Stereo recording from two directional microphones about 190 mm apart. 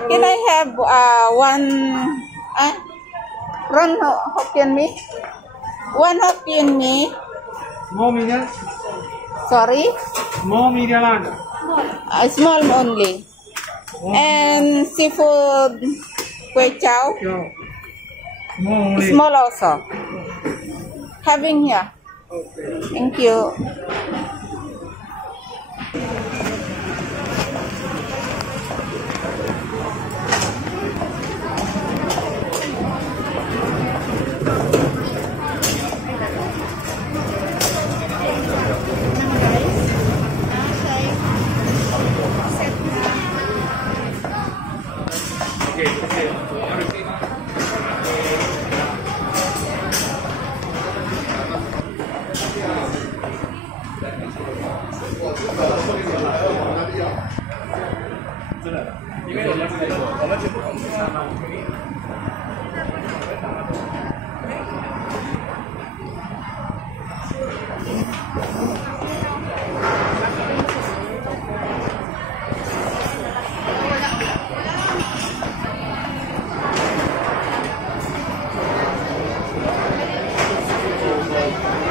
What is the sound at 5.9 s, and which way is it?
Speech, 20° left (ahead or behind).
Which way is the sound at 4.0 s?
10° right (ahead or behind).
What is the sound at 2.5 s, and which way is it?
Speech, 20° left (ahead or behind).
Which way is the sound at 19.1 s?
15° left (ahead or behind).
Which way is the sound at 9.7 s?
30° left (ahead or behind).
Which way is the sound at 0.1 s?
10° left (ahead or behind).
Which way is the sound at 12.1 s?
25° left (ahead or behind).